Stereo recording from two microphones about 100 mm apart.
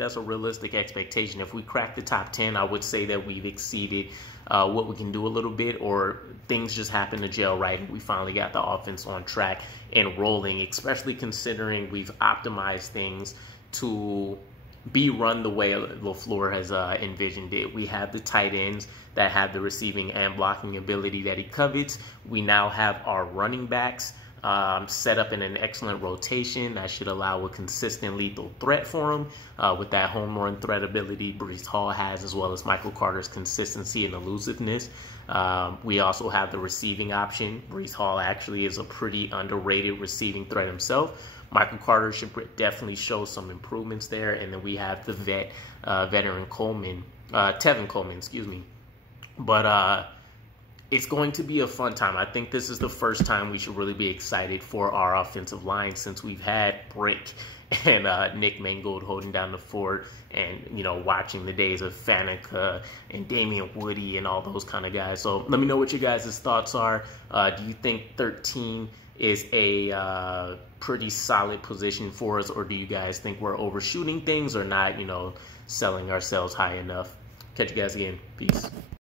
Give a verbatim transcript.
That's a realistic expectation. If we crack the top ten, I would say that we've exceeded uh, what we can do a little bit, or things just happen to gel right and we finally got the offense on track and rolling, especially considering we've optimized things to be run the way LaFleur has uh, envisioned it. We have the tight ends that have the receiving and blocking ability that he covets. We now have our running backs Um, set up in an excellent rotation that should allow a consistent lethal threat for him uh, with that home run threat ability Breece Hall has, as well as Michael Carter's consistency and elusiveness. Um, we also have the receiving option. Breece Hall actually is a pretty underrated receiving threat himself. Michael Carter should definitely show some improvements there. And then we have the vet, uh, veteran Coleman, uh, Tevin Coleman, excuse me. But, uh, it's going to be a fun time. I think this is the first time we should really be excited for our offensive line since we've had Brick and uh, Nick Mangold holding down the fort, and, you know, watching the days of Faneca and Damian Woody and all those kind of guys. So let me know what your guys' thoughts are. Uh, do you think thirteen is a uh, pretty solid position for us, or do you guys think we're overshooting things or not, you know, selling ourselves high enough? Catch you guys again. Peace.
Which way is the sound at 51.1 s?
50° left (ahead or behind).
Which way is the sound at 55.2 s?
55° left (ahead or behind).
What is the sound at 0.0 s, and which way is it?
Speech, 45° left (ahead or behind).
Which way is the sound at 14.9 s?
50° left (ahead or behind).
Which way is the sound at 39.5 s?
45° left (ahead or behind).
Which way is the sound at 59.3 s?
40° left (ahead or behind).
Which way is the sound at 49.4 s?
45° left (ahead or behind).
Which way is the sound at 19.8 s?
40° left (ahead or behind).